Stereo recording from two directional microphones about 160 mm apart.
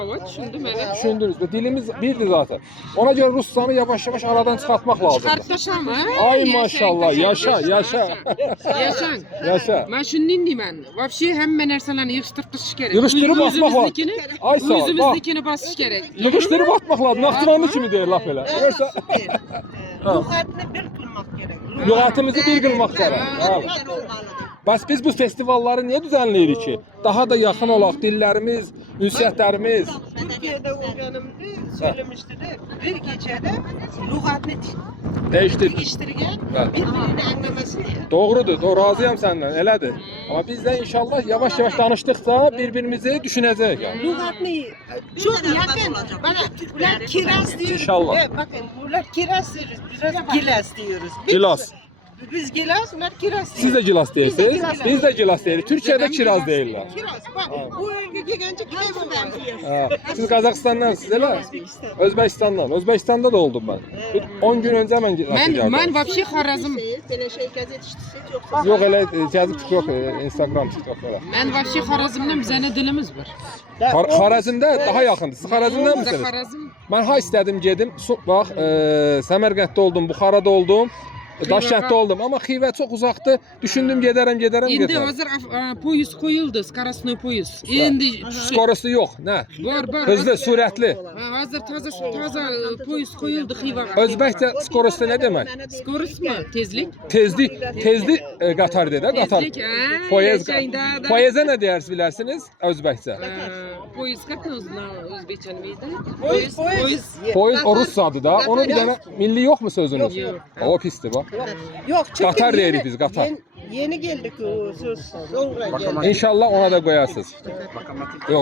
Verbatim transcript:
Ama düşündüm, evet. Düşündünüz. Dilimiz birdir zaten. Ona göre Ruslanı yavaş yavaş aradan çıkartmak lazım. Çıkartmışam ha. Ay maşallah. Yaşa, yaşa. Yaşan. Yaşa. Ben şunu dinleyeyim ben. Vapşi hemen ersalarını yığıştırıp gerek. Yığıştırıp atmak var. Ay sağ ol. Özümüzdekini basış gerek. Yığıştırıp atmak lazım. Naktıranlı kimi der laf elə. Lügatını bir kılmak gerek. Lügatımızı bir kılmak gerek. Bas biz bu festivalları niye düzenleyirik ki? Daha da yakın olaq dillerimiz, ünsiyyətlərimiz. Türkiye'de uyanımdı söylemişti de bir gecede lügatını değiştir. Değiştirgen birbirini anlamasın ya. Doğrudur, doğru razıyam senden, elədir. Ama biz de inşallah yavaş yavaş danıştıkça birbirimizi düşünecek. Yani. Lügatını çok yakın. Bana kiraz diyoruz. İnşallah. Ya, bakın bunlar kiraz diyoruz, biraz gilas diyoruz. Gilas. Biz gilas, onlar kiraz. Siz de gilas değilsiniz. Biz de gilas değiliz. Türkiye'de kiraz değiller. Kiraz. Bak bu ülkede gence kiraz. Siz Kazakistan'dansınız değil mi? Özbekistan'dan. Özbekistan'da da oldum ben. on gün önce ben gilas geldim. Ben vapşi Xorazm. Böyle şey gazete yoksa. Yok öyle yazıp yok. Instagram TikTok falan. Ben vapşi Xorazm'dan bizə dilimiz var. Xorazm'da daha yakındır. Siz Xorazm'dan mısınız? Ben ha istedim gedim. Bak Səmərqənddə oldum, Buxarada oldum. Daşkent'te oldum ama Xiva çok uzaktı. Düşündüm giderim giderim giderim. Şimdi hazır poyuz koyuldu, skarasnoy poyuz. Şimdi skorusu yok, ne? Var var. Hızlı, süratli. Hazır taze taze poyuz koyuldu Xiva. Özbekçe skorusu ne demek? Skorus mu? Tezlik. Tezlik, tezlik qatar dedi, qatar. Poyez. Poyeze ne dersiniz bilersiniz Özbekçe? Poyuz katınızla Özbekçe miydi? Poyuz, poyuz. Poyuz o Rus adı da. Onu bir tane milli yok mu sözünüz? Yok. O pisti bak. Yok, Katar değiliz biz, Katar. Yeni, yeni geldik o söz. Sonra geldik. İnşallah ona da koyarsınız. Yok.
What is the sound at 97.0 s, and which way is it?
Speech, 75° left (ahead or behind).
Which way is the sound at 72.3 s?
40° left (ahead or behind).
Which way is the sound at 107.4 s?
85° left.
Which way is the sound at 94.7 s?
80° left.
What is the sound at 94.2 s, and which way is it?
Speech, 90° left.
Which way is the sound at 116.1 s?
90° left.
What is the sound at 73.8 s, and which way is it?
A man's voice, 55° left (ahead or behind).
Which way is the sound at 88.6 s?
80° left.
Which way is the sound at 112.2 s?
75° left (ahead or behind).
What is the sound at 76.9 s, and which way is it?
A man's voice, 65° left (ahead or behind).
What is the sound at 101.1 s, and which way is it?
Speech, 75° left (ahead or behind).